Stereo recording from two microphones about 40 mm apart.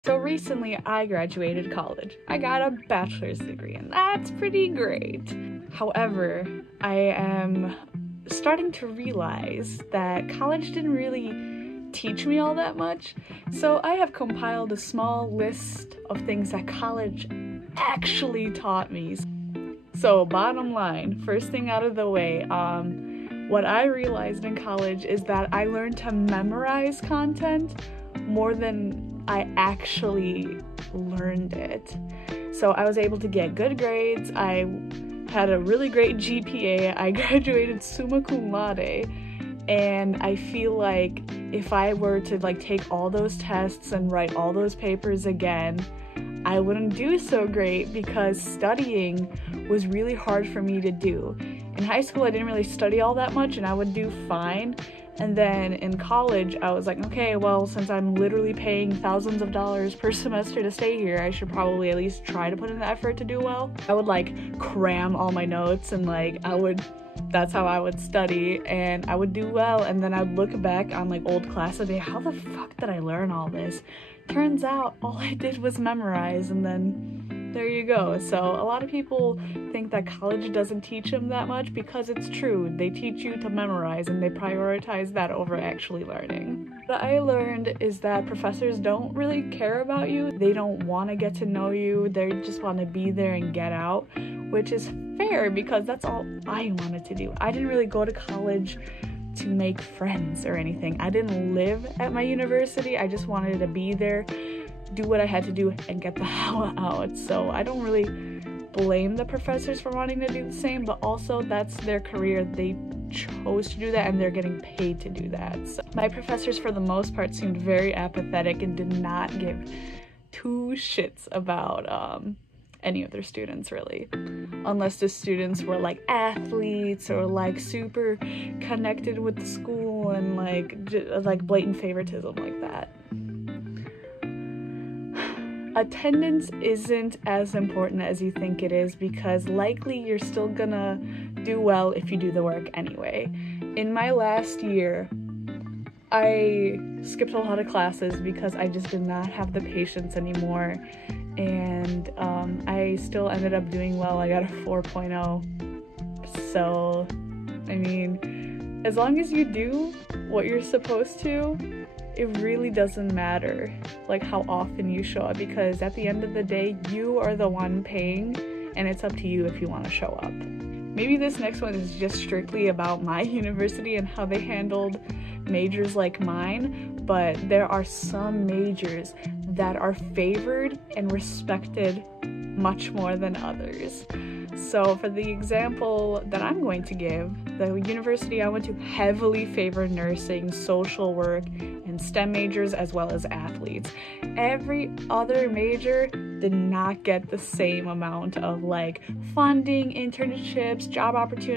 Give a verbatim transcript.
So recently I graduated college. I got a bachelor's degree and that's pretty great. However, I am starting to realize that college didn't really teach me all that much. So I have compiled a small list of things that college actually taught me. So bottom line, first thing out of the way, um, what I realized in college is that I learned to memorize content more than I actually learned it. So I was able to get good grades. I had a really great G P A. I graduated summa cum laude, and I feel like if I were to like take all those tests and write all those papers again, I wouldn't do so great because studying was really hard for me to do. In high school, I didn't really study all that much and I would do fine. And then in college, I was like, okay, well, since I'm literally paying thousands of dollars per semester to stay here, I should probably at least try to put in the effort to do well. I would like cram all my notes and like I would, that's how I would study and I would do well. And then I'd look back on like old classes and be, how the fuck did I learn all this? Turns out all I did was memorize, and then there you go. So a lot of people think that college doesn't teach them that much because it's true. They teach you to memorize and they prioritize that over actually learning. What I learned is that professors don't really care about you. They don't want to get to know you. They just want to be there and get out, which is fair because that's all I wanted to do. I didn't really go to college to make friends or anything. I didn't live at my university. I just wanted to be there, do what I had to do, and get the hell out. So I don't really blame the professors for wanting to do the same, but also that's their career. They chose to do that and they're getting paid to do that. So my professors for the most part seemed very apathetic and did not give two shits about um any of their students really, unless the students were like athletes or like super connected with the school and like j like blatant favoritism like that. Attendance isn't as important as you think it is because likely you're still gonna do well if you do the work anyway. In my last year, I skipped a lot of classes because I just did not have the patience anymore, and um, I still ended up doing well. I got a four point oh, so I mean, as long as you do what you're supposed to, it really doesn't matter like how often you show up, because at the end of the day, you are the one paying and it's up to you if you want to show up. Maybe this next one is just strictly about my university and how they handled majors like mine, but there are some majors that are favored and respected much more than others. So for the example that I'm going to give, the university I went to heavily favored nursing, social work, and STEM majors as well as athletes. Every other major did not get the same amount of like funding, internships, job opportunities.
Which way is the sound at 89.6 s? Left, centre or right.
Right.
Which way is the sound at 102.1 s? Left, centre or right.
Right.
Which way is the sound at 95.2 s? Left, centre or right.
Right.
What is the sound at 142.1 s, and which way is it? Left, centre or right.
Speech, centre.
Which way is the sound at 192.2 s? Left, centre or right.
Right.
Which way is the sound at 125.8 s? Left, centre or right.
Right.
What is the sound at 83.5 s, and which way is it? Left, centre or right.
Speech, right.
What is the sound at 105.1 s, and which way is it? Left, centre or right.
Speech, right.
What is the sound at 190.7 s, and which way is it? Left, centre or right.
Speech, centre.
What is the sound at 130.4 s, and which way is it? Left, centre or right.
Speech, right.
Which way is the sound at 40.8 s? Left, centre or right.
Right.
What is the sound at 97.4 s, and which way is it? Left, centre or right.
Speech, centre.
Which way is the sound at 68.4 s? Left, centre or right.
Centre.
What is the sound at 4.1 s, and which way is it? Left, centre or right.
Speech, centre.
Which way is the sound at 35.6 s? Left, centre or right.
Centre.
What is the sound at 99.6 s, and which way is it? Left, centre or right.
Speech, right.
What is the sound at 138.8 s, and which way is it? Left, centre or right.
Speech, right.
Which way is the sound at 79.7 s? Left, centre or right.
Right.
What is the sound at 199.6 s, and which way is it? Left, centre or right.
A woman's voice, right.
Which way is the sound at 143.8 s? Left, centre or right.
Right.